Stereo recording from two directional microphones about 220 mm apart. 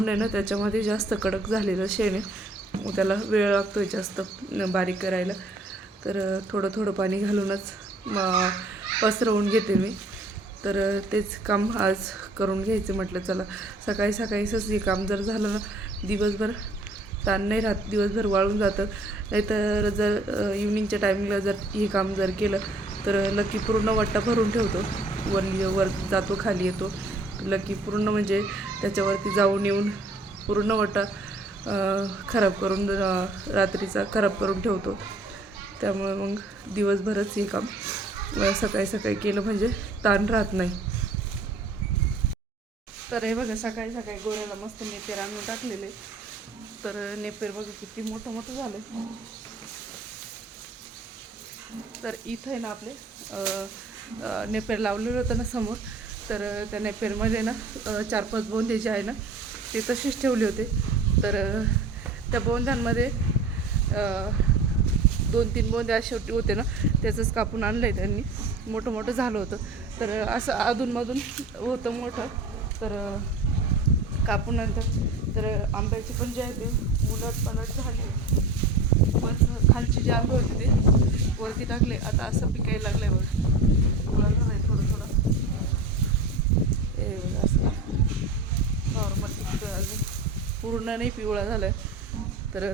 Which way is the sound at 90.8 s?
Centre (ahead or behind).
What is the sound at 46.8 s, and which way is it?
Speech, centre (ahead or behind).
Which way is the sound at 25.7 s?
5° right (ahead or behind).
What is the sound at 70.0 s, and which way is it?
Speech, 10° right (ahead or behind).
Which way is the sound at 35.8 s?
10° right (ahead or behind).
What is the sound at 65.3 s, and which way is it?
Speech, centre (ahead or behind).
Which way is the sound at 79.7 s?
Centre (ahead or behind).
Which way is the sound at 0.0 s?
5° right (ahead or behind).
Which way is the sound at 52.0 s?
5° left (ahead or behind).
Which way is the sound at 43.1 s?
Centre (ahead or behind).